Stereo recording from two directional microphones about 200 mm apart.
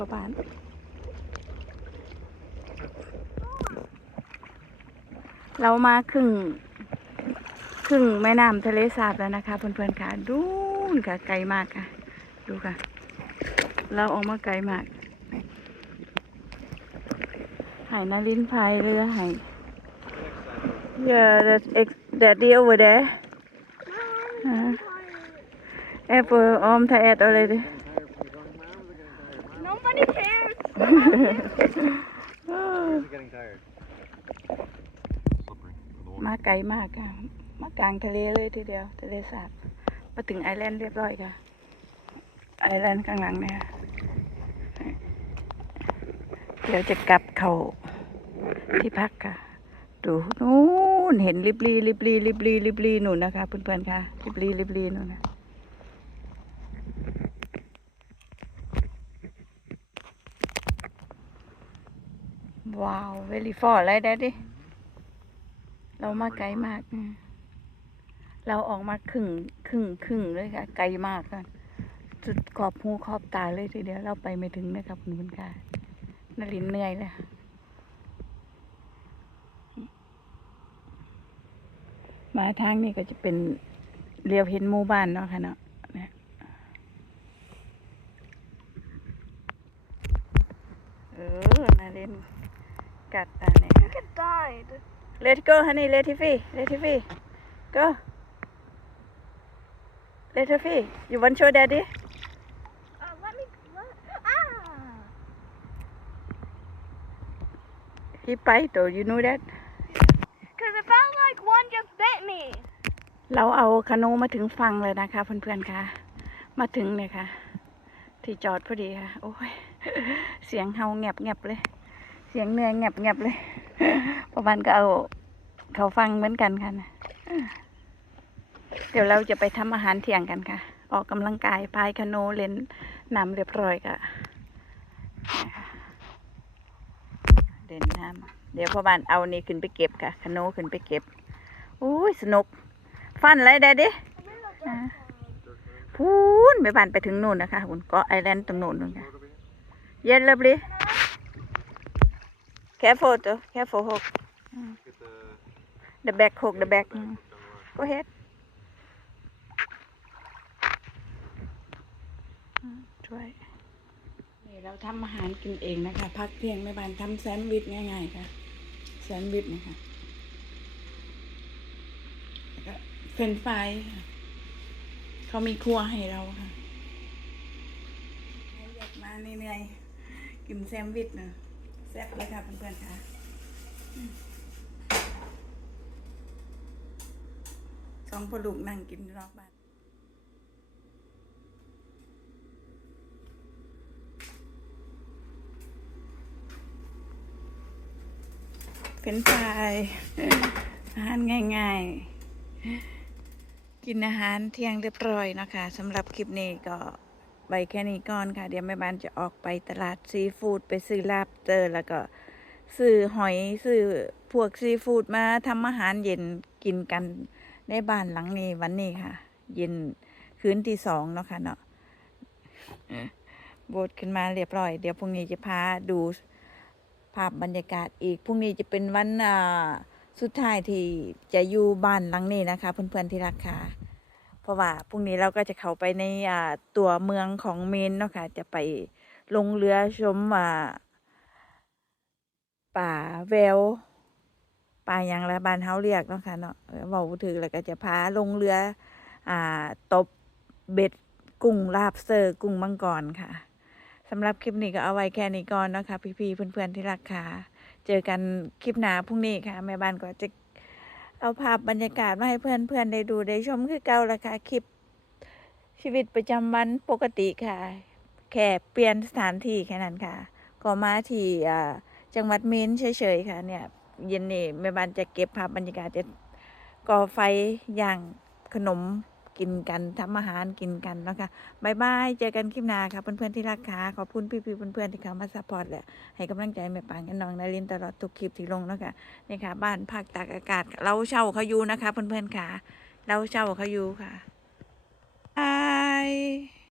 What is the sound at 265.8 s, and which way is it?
A woman's voice, 10° right (ahead or behind).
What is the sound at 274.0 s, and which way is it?
A woman's voice, 5° left (ahead or behind).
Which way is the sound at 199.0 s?
10° right (ahead or behind).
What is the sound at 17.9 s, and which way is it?
Speech, 20° right (ahead or behind).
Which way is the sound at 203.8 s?
10° right (ahead or behind).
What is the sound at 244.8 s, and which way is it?
A woman's voice, 10° left (ahead or behind).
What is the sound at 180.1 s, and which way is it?
Speech, centre (ahead or behind).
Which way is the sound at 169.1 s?
20° left (ahead or behind).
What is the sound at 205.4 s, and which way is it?
A woman's voice, centre (ahead or behind).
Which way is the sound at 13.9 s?
5° left (ahead or behind).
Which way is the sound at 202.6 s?
Centre (ahead or behind).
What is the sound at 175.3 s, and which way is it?
Speech, 10° left (ahead or behind).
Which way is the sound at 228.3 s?
25° left (ahead or behind).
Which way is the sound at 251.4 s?
15° left (ahead or behind).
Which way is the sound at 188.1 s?
Centre (ahead or behind).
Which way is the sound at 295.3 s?
Centre (ahead or behind).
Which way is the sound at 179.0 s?
5° left (ahead or behind).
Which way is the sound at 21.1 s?
20° right (ahead or behind).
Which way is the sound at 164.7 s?
15° left (ahead or behind).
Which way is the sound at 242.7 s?
5° right (ahead or behind).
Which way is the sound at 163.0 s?
20° right (ahead or behind).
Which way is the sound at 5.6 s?
15° right (ahead or behind).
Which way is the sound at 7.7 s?
10° right (ahead or behind).